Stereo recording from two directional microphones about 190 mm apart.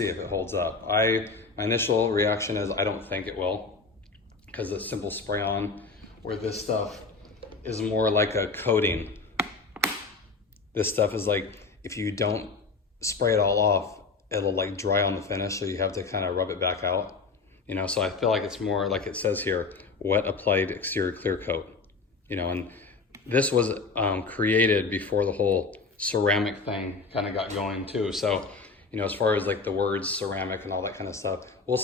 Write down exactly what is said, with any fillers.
See if it holds up. I my initial reaction is I don't think it will, because it's simple spray on, where this stuff is more like a coating. This stuff is like, if you don't spray it all off, it'll like dry on the finish, so you have to kind of rub it back out, you know. So I feel like it's more like it says here, wet applied exterior clear coat, you know. And this was um, created before the whole ceramic thing kind of got going too. So, you know, as far as like the words ceramic and all that kind of stuff, we'll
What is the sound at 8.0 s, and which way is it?
A man's voice, 15° left (ahead or behind).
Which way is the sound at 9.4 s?
10° right (ahead or behind).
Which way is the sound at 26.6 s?
30° left (ahead or behind).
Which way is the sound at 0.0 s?
15° left (ahead or behind).